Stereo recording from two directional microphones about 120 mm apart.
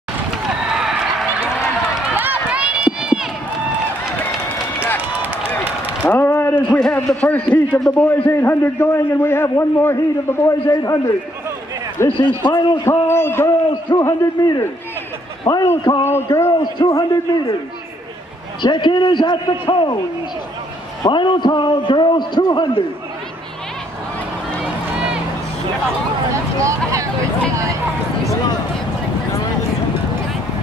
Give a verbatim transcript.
All right, as we have the first heat of the boys eight hundred going, and we have one more heat of the boys eight hundred. This is final call, girls two hundred meters. Final call, girls two hundred meters. Check-in is at the cones. Final call, girls two hundred.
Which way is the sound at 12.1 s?
40° left (ahead or behind).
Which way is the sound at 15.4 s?
35° left (ahead or behind).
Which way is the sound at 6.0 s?
15° left (ahead or behind).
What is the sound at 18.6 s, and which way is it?
A man's voice, 40° left (ahead or behind).